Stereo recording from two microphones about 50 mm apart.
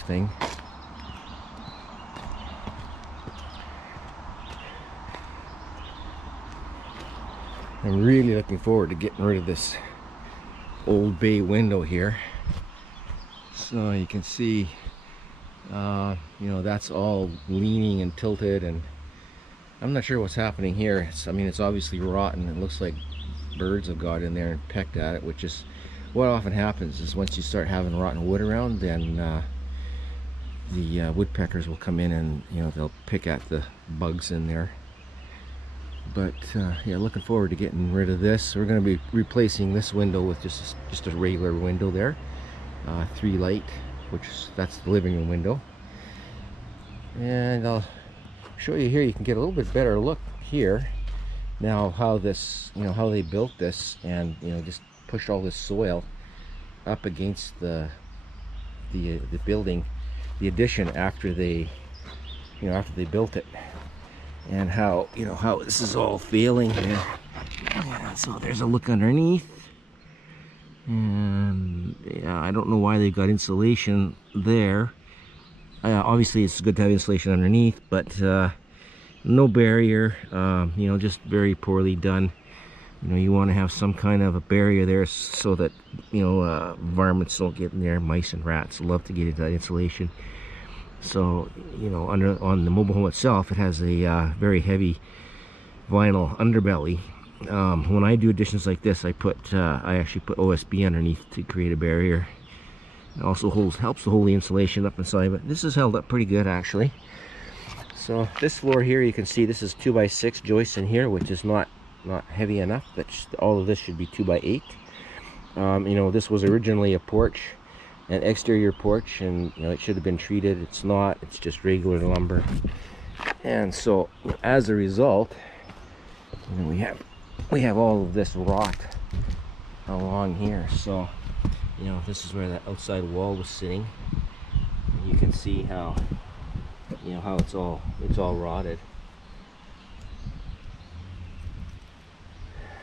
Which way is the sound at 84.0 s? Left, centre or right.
Right.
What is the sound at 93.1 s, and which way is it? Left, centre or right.
Speech, right.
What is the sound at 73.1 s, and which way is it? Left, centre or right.
Speech, right.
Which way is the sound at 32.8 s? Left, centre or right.
Left.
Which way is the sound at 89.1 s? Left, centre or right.
Right.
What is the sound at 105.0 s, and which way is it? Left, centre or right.
Speech, left.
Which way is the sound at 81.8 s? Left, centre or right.
Right.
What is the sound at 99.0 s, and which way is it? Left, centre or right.
Speech, centre.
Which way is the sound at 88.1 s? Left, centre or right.
Right.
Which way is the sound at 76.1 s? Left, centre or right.
Right.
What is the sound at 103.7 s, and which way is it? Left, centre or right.
Speech, right.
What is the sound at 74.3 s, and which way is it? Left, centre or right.
Speech, left.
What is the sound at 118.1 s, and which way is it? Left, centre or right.
Speech, right.